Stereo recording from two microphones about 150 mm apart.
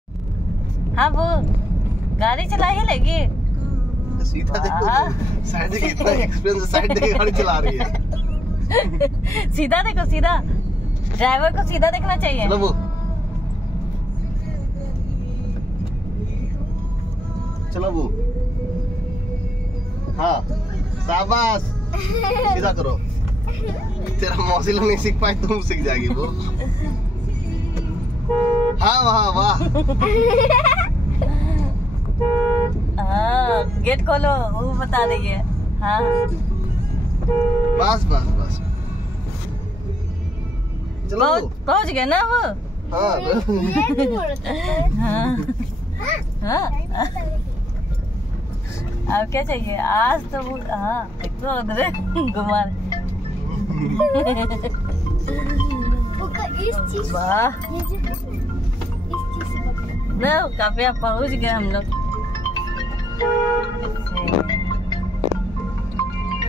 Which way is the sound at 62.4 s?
30° left (ahead or behind).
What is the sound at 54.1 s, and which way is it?
Speech, 15° left (ahead or behind).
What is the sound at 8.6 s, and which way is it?
Speech, 20° left (ahead or behind).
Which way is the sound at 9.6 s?
10° left (ahead or behind).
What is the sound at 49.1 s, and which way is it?
Speech, 15° left (ahead or behind).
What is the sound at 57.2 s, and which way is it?
Speech, 15° left (ahead or behind).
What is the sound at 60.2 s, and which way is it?
Speech, 15° left (ahead or behind).